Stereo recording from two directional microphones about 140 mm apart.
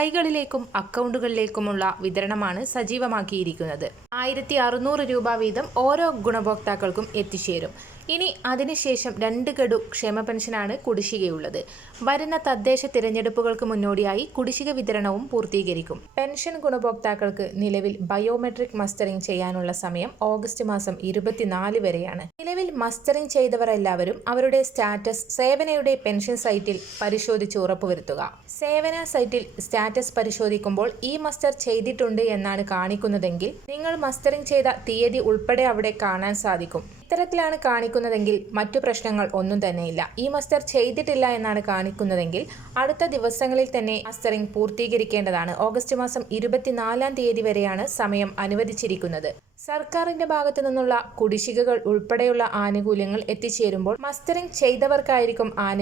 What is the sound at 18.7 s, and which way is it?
A woman's voice, 20° right (ahead or behind).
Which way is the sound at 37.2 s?
20° right (ahead or behind).